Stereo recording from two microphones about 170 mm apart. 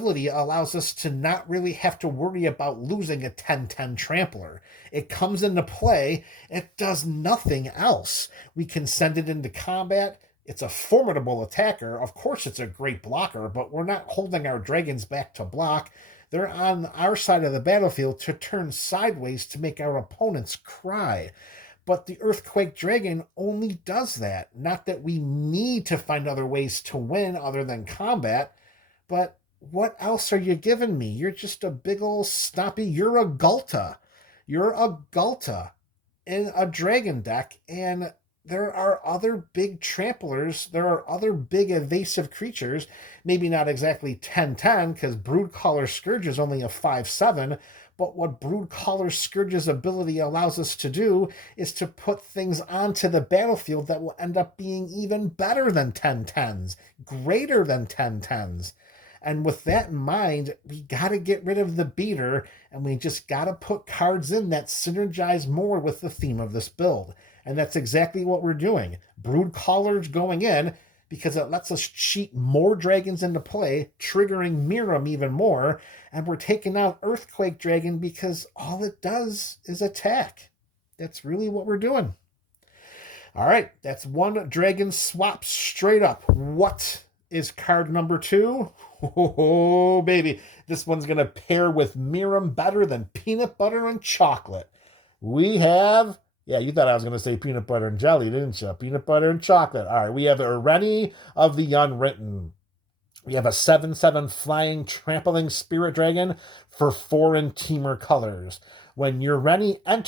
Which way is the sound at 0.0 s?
55° left (ahead or behind).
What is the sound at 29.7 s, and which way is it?
Speech, 55° left (ahead or behind).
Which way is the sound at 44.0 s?
55° left (ahead or behind).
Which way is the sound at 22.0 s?
50° left (ahead or behind).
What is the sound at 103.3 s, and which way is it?
Speech, 25° left (ahead or behind).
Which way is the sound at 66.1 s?
55° left (ahead or behind).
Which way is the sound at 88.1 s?
50° left (ahead or behind).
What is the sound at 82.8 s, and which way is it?
Speech, 50° left (ahead or behind).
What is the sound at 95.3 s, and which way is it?
Speech, 30° left (ahead or behind).